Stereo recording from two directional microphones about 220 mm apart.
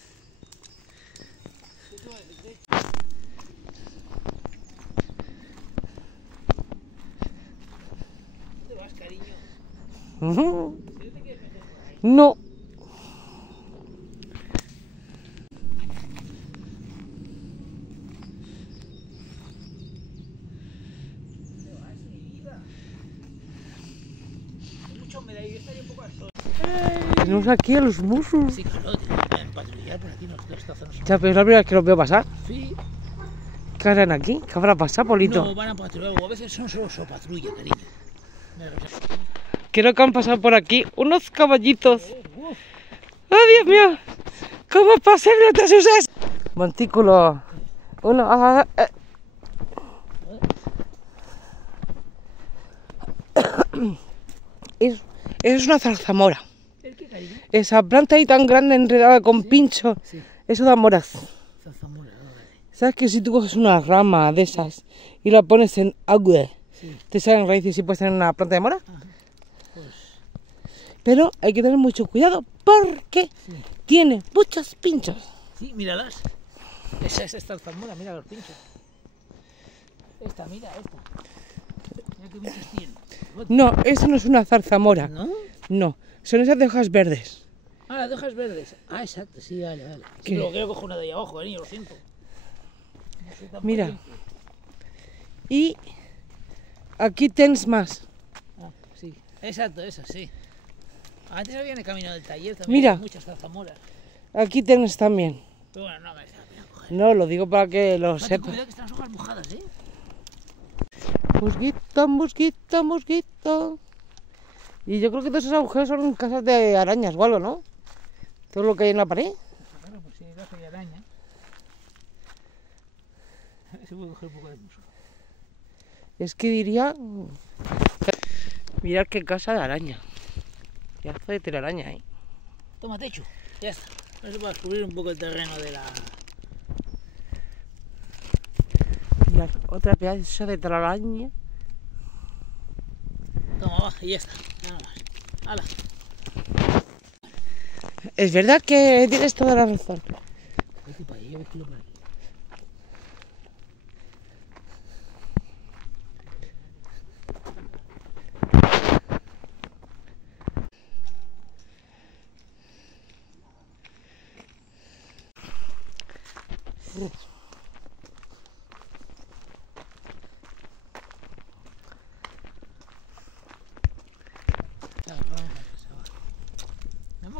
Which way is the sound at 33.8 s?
15° right (ahead or behind).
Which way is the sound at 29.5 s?
65° right (ahead or behind).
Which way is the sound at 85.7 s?
25° right (ahead or behind).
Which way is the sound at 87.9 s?
25° left (ahead or behind).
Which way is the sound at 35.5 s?
55° right (ahead or behind).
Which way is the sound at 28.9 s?
65° right (ahead or behind).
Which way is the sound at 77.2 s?
30° right (ahead or behind).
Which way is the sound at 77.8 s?
5° left (ahead or behind).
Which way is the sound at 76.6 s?
10° right (ahead or behind).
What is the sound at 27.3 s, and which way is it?
Speech, 15° right (ahead or behind).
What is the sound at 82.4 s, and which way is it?
Speech, 15° right (ahead or behind).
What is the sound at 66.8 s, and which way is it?
Speech, 25° right (ahead or behind).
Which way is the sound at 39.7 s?
15° right (ahead or behind).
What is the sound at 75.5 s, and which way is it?
Speech, 70° right (ahead or behind).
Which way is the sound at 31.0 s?
15° right (ahead or behind).